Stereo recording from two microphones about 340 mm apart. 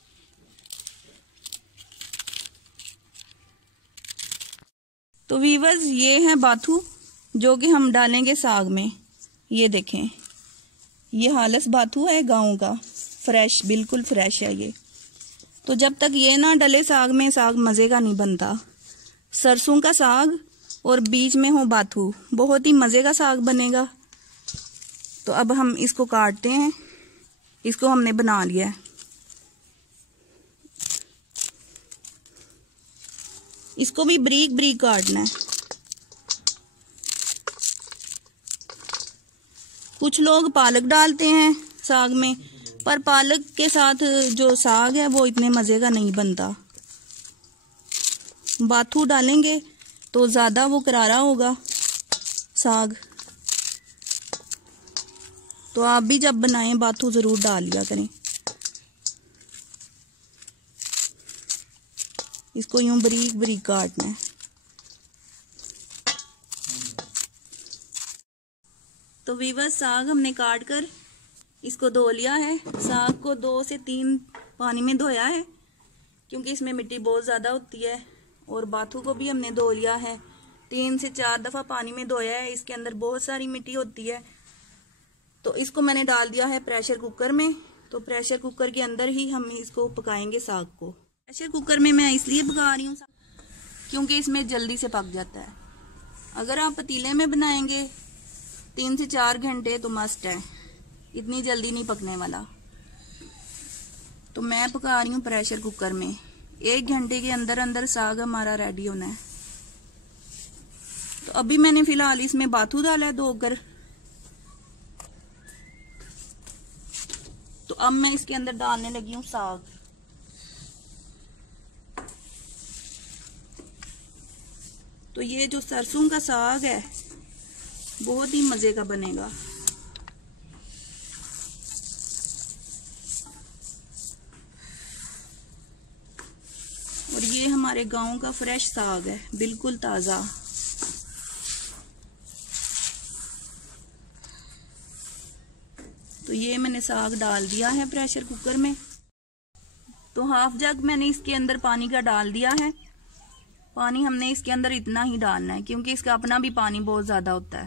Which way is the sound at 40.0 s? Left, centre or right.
Centre.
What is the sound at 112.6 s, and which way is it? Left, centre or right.
Speech, centre.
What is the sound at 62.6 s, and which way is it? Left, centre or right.
Speech, centre.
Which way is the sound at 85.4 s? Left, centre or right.
Centre.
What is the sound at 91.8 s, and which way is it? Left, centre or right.
Speech, left.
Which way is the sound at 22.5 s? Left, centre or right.
Centre.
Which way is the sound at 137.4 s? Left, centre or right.
Centre.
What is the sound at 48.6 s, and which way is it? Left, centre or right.
Speech, centre.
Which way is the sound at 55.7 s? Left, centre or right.
Centre.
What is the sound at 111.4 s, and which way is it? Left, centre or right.
Speech, centre.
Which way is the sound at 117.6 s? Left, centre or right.
Centre.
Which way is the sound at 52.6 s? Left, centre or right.
Centre.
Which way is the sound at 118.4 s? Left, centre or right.
Centre.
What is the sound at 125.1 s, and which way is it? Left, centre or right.
Speech, centre.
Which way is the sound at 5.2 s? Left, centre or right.
Centre.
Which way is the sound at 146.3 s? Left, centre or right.
Centre.